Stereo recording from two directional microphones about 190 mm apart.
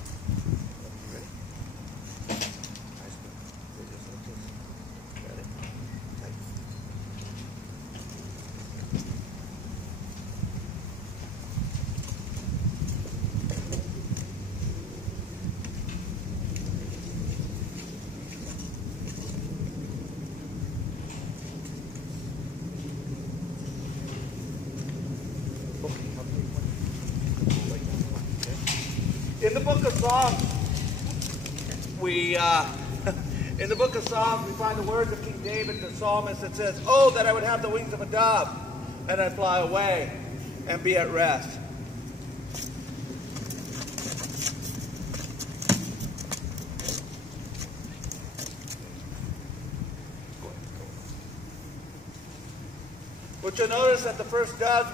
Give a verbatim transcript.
In the book of Psalms, we, uh, in the book of Psalms, we find the words of King David, the psalmist, that says, "Oh, that I would have the wings of a dove, and I'd fly away and be at rest." But you'll notice that the first doves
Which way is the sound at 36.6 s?
25° right (ahead or behind).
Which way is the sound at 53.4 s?
25° right (ahead or behind).